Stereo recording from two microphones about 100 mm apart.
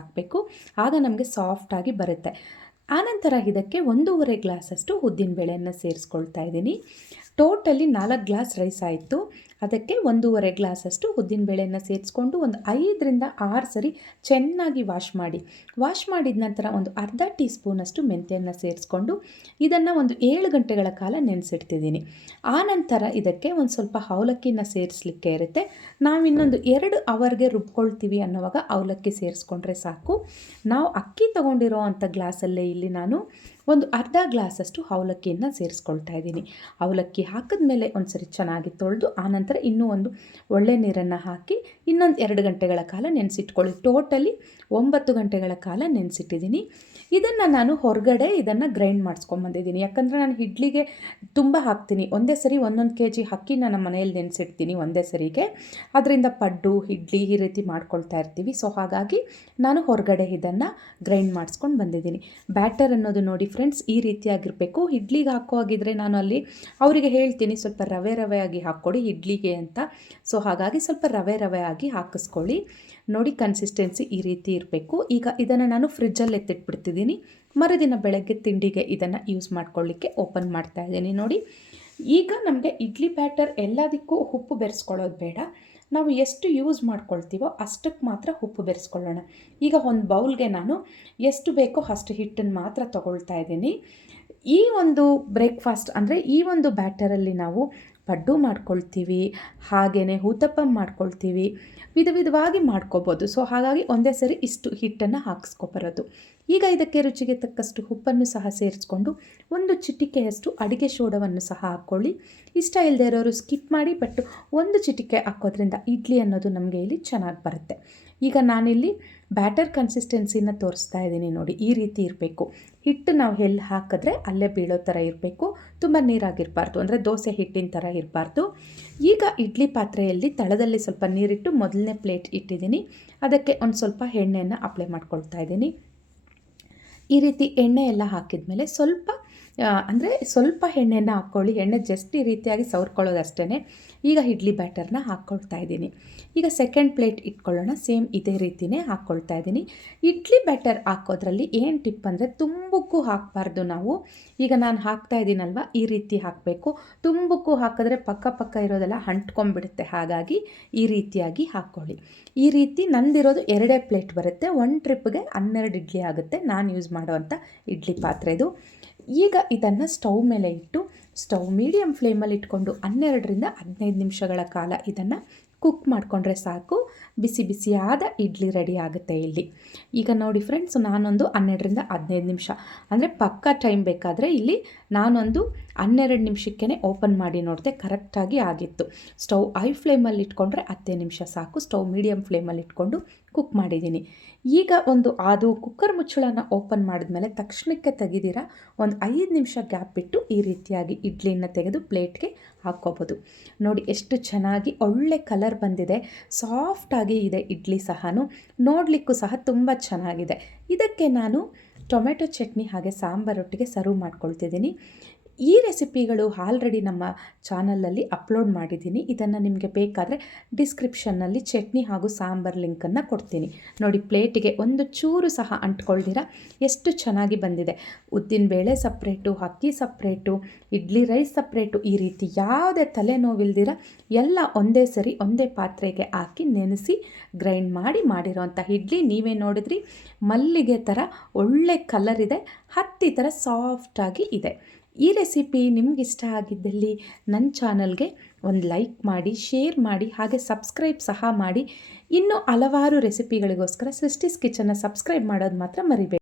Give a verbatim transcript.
ಹಾಕಬೇಕು. ಆಗ ನಮಗೆ ಸಾಫ್ಟಾಗಿ ಬರುತ್ತೆ. ಆನಂತರ ಇದಕ್ಕೆ ಒಂದೂವರೆ ಗ್ಲಾಸಷ್ಟು ಉದ್ದಿನಬೇಳೆಯನ್ನು ಸೇರಿಸ್ಕೊಳ್ತಾ ಇದ್ದೀನಿ. ಟೋಟಲಿ ನಾಲ್ಕು ಗ್ಲಾಸ್ ರೈಸ್ ಆಯಿತು. ಅದಕ್ಕೆ ಒಂದೂವರೆ ಗ್ಲಾಸಷ್ಟು ಉದ್ದಿನಬೇಳೆಯನ್ನು ಸೇರಿಸ್ಕೊಂಡು ಒಂದು ಐದರಿಂದ ಆರು ಸರಿ ಚೆನ್ನಾಗಿ ವಾಶ್ ಮಾಡಿ ವಾಶ್ ಮಾಡಿದ ನಂತರ ಒಂದು ಅರ್ಧ ಟೀ ಸ್ಪೂನಷ್ಟು ಮೆಂತ್ಯವನ್ನು ಸೇರಿಸ್ಕೊಂಡು ಇದನ್ನು ಒಂದು ಏಳು ಗಂಟೆಗಳ ಕಾಲ ನೆನೆಸಿಡ್ತಿದ್ದೀನಿ. ಆನಂತರ ಇದಕ್ಕೆ ಒಂದು ಸ್ವಲ್ಪ ಅವಲಕ್ಕಿನ ಸೇರಿಸಲಿಕ್ಕೆ ಇರುತ್ತೆ. ನಾವು ಇನ್ನೊಂದು ಎರಡು ಅವರ್ಗೆ ರುಬ್ಕೊಳ್ತೀವಿ ಅನ್ನೋವಾಗ ಅವಲಕ್ಕಿ ಸೇರಿಸ್ಕೊಂಡ್ರೆ ಸಾಕು. ನಾವು ಅಕ್ಕಿ ತೊಗೊಂಡಿರೋ ಅಂಥ ಗ್ಲಾಸಲ್ಲೇ ಇಲ್ಲಿ ನಾನು ಒಂದು ಅರ್ಧ ಗ್ಲಾಸಷ್ಟು ಅವಲಕ್ಕಿಯನ್ನು ಸೇರಿಸ್ಕೊಳ್ತಾ ಇದ್ದೀನಿ. ಅವಲಕ್ಕಿ ಹಾಕಿದ್ಮೇಲೆ ಒಂದು ಸರಿ ಚೆನ್ನಾಗಿ ತೊಳೆದು ಆನಂತರ ಇನ್ನೂ ಒಂದು ಒಳ್ಳೆ ನೀರನ್ನು ಹಾಕಿ ಇನ್ನೊಂದು ಎರಡು ಗಂಟೆಗಳ ಕಾಲ ನೆನೆಸಿಟ್ಕೊಳ್ಳಿ. ಟೋಟಲಿ ಒಂಬತ್ತು ಗಂಟೆಗಳ ಕಾಲ ನೆನೆಸಿಟ್ಟಿದ್ದೀನಿ. ಇದನ್ನು ನಾನು ಹೊರಗಡೆ ಇದನ್ನು ಗ್ರೈಂಡ್ ಮಾಡಿಸ್ಕೊಂಬಂದಿದ್ದೀನಿ. ಯಾಕಂದರೆ ನಾನು ಇಡ್ಲಿಗೆ ತುಂಬ ಹಾಕ್ತೀನಿ. ಒಂದೇ ಸರಿ ಒಂದೊಂದು ಕೆ ಜಿ ಅಕ್ಕಿ ನಾನು ಮನೆಯಲ್ಲಿ ನೆನೆಸಿಡ್ತೀನಿ ಒಂದೇ ಸರಿಗೆ. ಅದರಿಂದ ಪಡ್ಡು ಇಡ್ಲಿ ಈ ರೀತಿ ಮಾಡ್ಕೊಳ್ತಾ ಇರ್ತೀವಿ. ಸೊ ಹಾಗಾಗಿ ನಾನು ಹೊರಗಡೆ ಇದನ್ನು ಗ್ರೈಂಡ್ ಮಾಡಿಸ್ಕೊಂಡು ಬಂದಿದ್ದೀನಿ. ಬ್ಯಾಟರ್ ಅನ್ನೋದು ನೋಡಿ ಫ್ರೆಂಡ್ಸ್ ಈ ರೀತಿಯಾಗಿರಬೇಕು. ಇಡ್ಲಿಗೆ ಹಾಕೋ ಹಾಗಿದ್ರೆ ನಾನು ಅಲ್ಲಿ ಅವರಿಗೆ ಹೇಳ್ತೀನಿ ಸ್ವಲ್ಪ ರವೆ ರವೆ ಆಗಿ ಹಾಕ್ಕೊಡಿ ಇಡ್ಲಿಗೆ ಅಂತ. ಸೊ ಹಾಗಾಗಿ ಸ್ವಲ್ಪ ರವೆ ರವೆ ಆಗಿ ಹಾಕಿಸ್ಕೊಳ್ಳಿ. ನೋಡಿ ಕನ್ಸಿಸ್ಟೆನ್ಸಿ ಈ ರೀತಿ ಇರಬೇಕು. ಈಗ ಇದನ್ನು ನಾನು ಫ್ರಿಜ್ಜಲ್ಲಿ ಎತ್ತಿಟ್ಬಿಡ್ತಿದ್ದೀನಿ. ಮರುದಿನ ಬೆಳಗ್ಗೆ ತಿಂಡಿಗೆ ಇದನ್ನು ಯೂಸ್ ಮಾಡ್ಕೊಳ್ಳಿಕ್ಕೆ ಓಪನ್ ಮಾಡ್ತಾ ಇದ್ದೀನಿ. ನೋಡಿ ಈಗ ನಮಗೆ ಇಡ್ಲಿ ಬ್ಯಾಟರ್ ಎಲ್ಲದಕ್ಕೂ ಉಪ್ಪು ಬೆರೆಸ್ಕೊಳ್ಳೋದು ಬೇಡ. ನಾವು ಎಷ್ಟು ಯೂಸ್ ಮಾಡ್ಕೊಳ್ತೀವೋ ಅಷ್ಟಕ್ಕೆ ಮಾತ್ರ ಉಪ್ಪು ಬೆರೆಸ್ಕೊಳ್ಳೋಣ. ಈಗ ಒಂದು ಬೌಲ್ಗೆ ನಾನು ಎಷ್ಟು ಬೇಕೋ ಅಷ್ಟು ಹಿಟ್ಟನ್ನು ಮಾತ್ರ ತೊಗೊಳ್ತಾ ಇದ್ದೀನಿ. ಈ ಒಂದು ಬ್ರೇಕ್ಫಾಸ್ಟ್ ಅಂದರೆ ಈ ಒಂದು ಬ್ಯಾಟರಲ್ಲಿ ನಾವು ಪಡ್ಡು ಮಾಡ್ಕೊಳ್ತೀವಿ, ಹಾಗೆಯೇ ಊತಪ್ಪ ಮಾಡ್ಕೊಳ್ತೀವಿ, ವಿಧ ವಿಧವಾಗಿ ಮಾಡ್ಕೋಬೋದು. ಸೊ ಹಾಗಾಗಿ ಒಂದೇ ಸರಿ ಇಷ್ಟು ಹಿಟ್ಟನ್ನು ಹಾಕಿಸ್ಕೊಬರೋದು. ಈಗ ಇದಕ್ಕೆ ರುಚಿಗೆ ತಕ್ಕಷ್ಟು ಉಪ್ಪನ್ನು ಸಹ ಸೇರಿಸ್ಕೊಂಡು ಒಂದು ಚಿಟಿಕೆಯಷ್ಟು ಅಡಿಗೆ ಸೋಡವನ್ನು ಸಹ ಹಾಕ್ಕೊಳ್ಳಿ. ಇಷ್ಟ ಇಲ್ಲದೆ ಇರೋರು ಸ್ಕಿಪ್ ಮಾಡಿ, ಬಟ್ ಒಂದು ಚಿಟಿಕೆ ಹಾಕೋದ್ರಿಂದ ಇಡ್ಲಿ ಅನ್ನೋದು ನಮಗೆ ಇಲ್ಲಿ ಚೆನ್ನಾಗಿ ಬರುತ್ತೆ. ಈಗ ನಾನಿಲ್ಲಿ ಬ್ಯಾಟರ್ ಕನ್ಸಿಸ್ಟೆನ್ಸಿನ ತೋರಿಸ್ತಾ ಇದ್ದೀನಿ. ನೋಡಿ ಈ ರೀತಿ ಇರಬೇಕು. ಹಿಟ್ಟು ನಾವು ಎಲ್ಲಿ ಹಾಕಿದ್ರೆ ಅಲ್ಲೇ ಬೀಳೋ ಥರ ಇರಬೇಕು. ತುಂಬ ನೀರಾಗಿರಬಾರ್ದು, ಅಂದರೆ ದೋಸೆ ಹಿಟ್ಟಿನ ಥರ ಇರಬಾರ್ದು. ಈಗ ಇಡ್ಲಿ ಪಾತ್ರೆಯಲ್ಲಿ ತಳದಲ್ಲಿ ಸ್ವಲ್ಪ ನೀರಿಟ್ಟು ಮೊದಲನೇ ಪ್ಲೇಟ್ ಇಟ್ಟಿದ್ದೀನಿ. ಅದಕ್ಕೆ ಒಂದು ಸ್ವಲ್ಪ ಎಣ್ಣೆಯನ್ನು ಅಪ್ಲೈ ಮಾಡ್ಕೊಳ್ತಾ ಇದ್ದೀನಿ. ಈ ರೀತಿ ಎಣ್ಣೆ ಎಲ್ಲ ಹಾಕಿದ ಮೇಲೆ ಸ್ವಲ್ಪ ಅಂದರೆ ಸ್ವಲ್ಪ ಎಣ್ಣೆಯನ್ನು ಹಾಕ್ಕೊಳ್ಳಿ. ಎಣ್ಣೆ ಜಸ್ಟ್ ಈ ರೀತಿಯಾಗಿ ಸವರ್ಕೊಳ್ಳೋದಷ್ಟೇ. ಈಗ ಇಡ್ಲಿ ಬ್ಯಾಟರ್ನ ಹಾಕ್ಕೊಳ್ತಾ ಇದ್ದೀನಿ. ಈಗ ಸೆಕೆಂಡ್ ಪ್ಲೇಟ್ ಇಟ್ಕೊಳ್ಳೋಣ. ಸೇಮ್ ಇದೇ ರೀತಿಯೇ ಹಾಕ್ಕೊಳ್ತಾ ಇದ್ದೀನಿ. ಇಡ್ಲಿ ಬ್ಯಾಟರ್ ಹಾಕೋದ್ರಲ್ಲಿ ಏನು ಟಿಪ್ ಅಂದರೆ ತುಂಬಕ್ಕೂ ಹಾಕಬಾರ್ದು ನಾವು. ಈಗ ನಾನು ಹಾಕ್ತಾ ಇದ್ದೀನಲ್ವ ಈ ರೀತಿ ಹಾಕಬೇಕು. ತುಂಬಕ್ಕೂ ಹಾಕಿದ್ರೆ ಪಕ್ಕ ಪಕ್ಕ ಇರೋದೆಲ್ಲ ಅಂಟ್ಕೊಂಡ್ಬಿಡುತ್ತೆ. ಹಾಗಾಗಿ ಈ ರೀತಿಯಾಗಿ ಹಾಕ್ಕೊಳ್ಳಿ. ಈ ರೀತಿ ನಂದಿರೋದು ಎರಡೇ ಪ್ಲೇಟ್ ಬರುತ್ತೆ. ಒಂದು ಟ್ರಿಪ್ಗೆ ಹನ್ನೆರಡು ಇಡ್ಲಿ ಆಗುತ್ತೆ ನಾನು ಯೂಸ್ ಮಾಡೋವಂಥ ಇಡ್ಲಿ ಪಾತ್ರೆ ಇದು. ಈಗ ಇದನ್ನು ಸ್ಟವ್ ಮೇಲೆ ಇಟ್ಟು ಸ್ಟವ್ ಮೀಡಿಯಮ್ ಫ್ಲೇಮಲ್ಲಿ ಇಟ್ಕೊಂಡು ಹನ್ನೆರಡರಿಂದ ಹದಿನೈದು ನಿಮಿಷಗಳ ಕಾಲ ಇದನ್ನು ಕುಕ್ ಮಾಡಿಕೊಂಡ್ರೆ ಸಾಕು. ಬಿಸಿ ಬಿಸಿಯಾದ ಇಡ್ಲಿ ರೆಡಿ ಆಗುತ್ತೆ ಇಲ್ಲಿ. ಈಗ ನೋಡಿ ಫ್ರೆಂಡ್ಸ್, ನಾನೊಂದು ಹನ್ನೆರಡರಿಂದ ಹದಿನೈದು ನಿಮಿಷ ಅಂದರೆ ಪಕ್ಕಾ ಟೈಮ್ ಬೇಕಾದರೆ ಇಲ್ಲಿ ನಾನೊಂದು ಹನ್ನೆರಡು ನಿಮಿಷಕ್ಕೇ ಓಪನ್ ಮಾಡಿ ನೋಡಿದೆ, ಕರೆಕ್ಟಾಗಿ ಆಗಿತ್ತು. ಸ್ಟವ್ ಐ ಫ್ಲೇಮಲ್ಲಿ ಇಟ್ಕೊಂಡ್ರೆ ಹತ್ತೇ ನಿಮಿಷ ಸಾಕು. ಸ್ಟವ್ ಮೀಡಿಯಮ್ ಫ್ಲೇಮಲ್ಲಿ ಇಟ್ಕೊಂಡು ಕುಕ್ ಮಾಡಿದ್ದೀನಿ. ಈಗ ಒಂದು ಅದು ಕುಕ್ಕರ್ ಮುಚ್ಚಳನ ಓಪನ್ ಮಾಡಿದ್ಮೇಲೆ ತಕ್ಷಣಕ್ಕೆ ತೆಗೆದಿರ ಒಂದು ಐದು ನಿಮಿಷ ಗ್ಯಾಪ್ ಬಿಟ್ಟು ಈ ರೀತಿಯಾಗಿ ಇಡ್ಲಿನ ತೆಗೆದು ಪ್ಲೇಟ್ಗೆ ಹಾಕ್ಕೋಬೋದು. ನೋಡಿ ಎಷ್ಟು ಚೆನ್ನಾಗಿ ಒಳ್ಳೆ ಕಲರ್ ಬಂದಿದೆ, ಸಾಫ್ಟಾಗಿ ಇದೆ ಇಡ್ಲಿ ಸಹ, ನೋಡಲಿಕ್ಕೂ ಸಹ ತುಂಬ ಚೆನ್ನಾಗಿದೆ. ಇದಕ್ಕೆ ನಾನು ಟೊಮೆಟೊ ಚಟ್ನಿ ಹಾಗೆ ಸಾಂಬಾರೊಟ್ಟಿಗೆ ಸರ್ವ್ ಮಾಡ್ಕೊಳ್ತಿದ್ದೀನಿ. ಈ ರೆಸಿಪಿಗಳು ಆಲ್ರೆಡಿ ನಮ್ಮ ಚಾನಲಲ್ಲಿ ಅಪ್ಲೋಡ್ ಮಾಡಿದ್ದೀನಿ. ಇದನ್ನು ನಿಮಗೆ ಬೇಕಾದರೆ ಡಿಸ್ಕ್ರಿಪ್ಷನ್ನಲ್ಲಿ ಚಟ್ನಿ ಹಾಗೂ ಸಾಂಬಾರ್ ಲಿಂಕನ್ನು ಕೊಡ್ತೀನಿ. ನೋಡಿ ಪ್ಲೇಟಿಗೆ ಒಂದು ಚೂರು ಸಹ ಅಂಟ್ಕೊಳ್ದಿರ ಎಷ್ಟು ಚೆನ್ನಾಗಿ ಬಂದಿದೆ. ಉದ್ದಿನಬೇಳೆ ಸಪ್ರೇಟು, ಅಕ್ಕಿ ಸಪ್ರೇಟು, ಇಡ್ಲಿ ರೈಸ್ ಸಪ್ರೇಟು, ಈ ರೀತಿ ಯಾವುದೇ ತಲೆನೋವಿಲ್ದಿರ ಎಲ್ಲ ಒಂದೇ ಸರಿ ಒಂದೇ ಪಾತ್ರೆಗೆ ಹಾಕಿ ನೆನೆಸಿ ಗ್ರೈಂಡ್ ಮಾಡಿ ಮಾಡಿರೋಂಥ ಇಡ್ಲಿ ನೀವೇ ನೋಡಿದ್ರಿ. ಮಲ್ಲಿಗೆ ಥರ ಒಳ್ಳೆ ಕಲರ್ ಇದೆ, ಹತ್ತಿ ಥರ ಸಾಫ್ಟಾಗಿ ಇದೆ. ಈ ರೆಸಿಪಿ ನಿಮಗಿಷ್ಟ ಆಗಿದ್ದಲ್ಲಿ ನನ್ನ ಚಾನಲ್ಗೆ ಒಂದು ಲೈಕ್ ಮಾಡಿ, ಶೇರ್ ಮಾಡಿ, ಹಾಗೆ ಸಬ್ಸ್ಕ್ರೈಬ್ ಸಹ ಮಾಡಿ. ಇನ್ನೂ ಹಲವಾರು ರೆಸಿಪಿಗಳಿಗೋಸ್ಕರ ಸೃಷ್ಟಿಸ್ ಕಿಚನ್ನ ಸಬ್ಸ್ಕ್ರೈಬ್ ಮಾಡೋದು ಮಾತ್ರ ಮರಿಬೇಡಿ.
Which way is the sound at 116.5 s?
40° left (ahead or behind).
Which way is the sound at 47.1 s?
45° left (ahead or behind).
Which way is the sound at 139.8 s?
40° left (ahead or behind).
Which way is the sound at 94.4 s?
55° left (ahead or behind).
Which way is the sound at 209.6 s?
40° left (ahead or behind).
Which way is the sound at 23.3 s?
45° left (ahead or behind).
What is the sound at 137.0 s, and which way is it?
A woman's voice, 40° left (ahead or behind).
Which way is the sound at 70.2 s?
45° left (ahead or behind).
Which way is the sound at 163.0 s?
40° left (ahead or behind).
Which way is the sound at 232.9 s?
40° left (ahead or behind).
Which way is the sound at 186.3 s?
45° left (ahead or behind).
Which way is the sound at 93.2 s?
70° left (ahead or behind).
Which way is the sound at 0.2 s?
50° left (ahead or behind).